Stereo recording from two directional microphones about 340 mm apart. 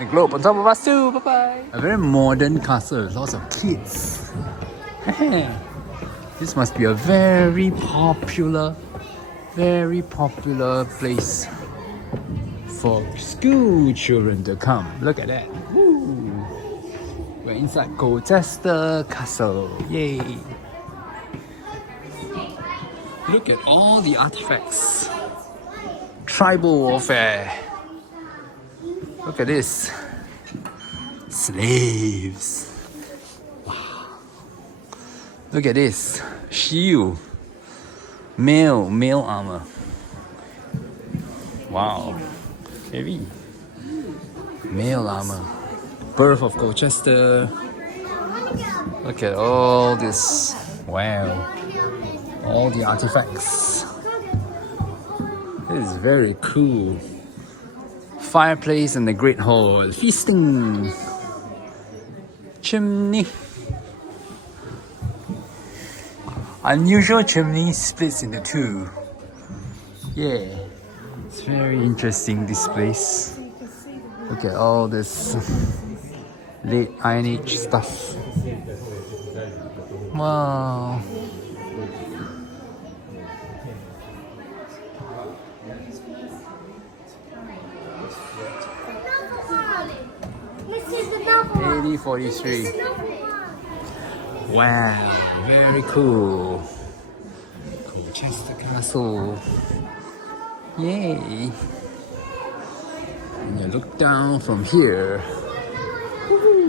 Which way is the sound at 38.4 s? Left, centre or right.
Centre.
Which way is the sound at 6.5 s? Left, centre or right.
Centre.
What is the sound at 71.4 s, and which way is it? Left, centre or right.
Speech, centre.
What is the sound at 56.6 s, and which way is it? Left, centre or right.
A man's voice, left.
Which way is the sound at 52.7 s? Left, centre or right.
Centre.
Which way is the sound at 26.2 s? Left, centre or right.
Centre.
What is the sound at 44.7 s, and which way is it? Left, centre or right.
Speech, centre.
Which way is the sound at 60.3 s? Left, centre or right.
Left.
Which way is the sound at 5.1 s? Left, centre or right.
Centre.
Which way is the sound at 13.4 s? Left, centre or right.
Centre.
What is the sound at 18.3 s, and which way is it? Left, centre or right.
Music, centre.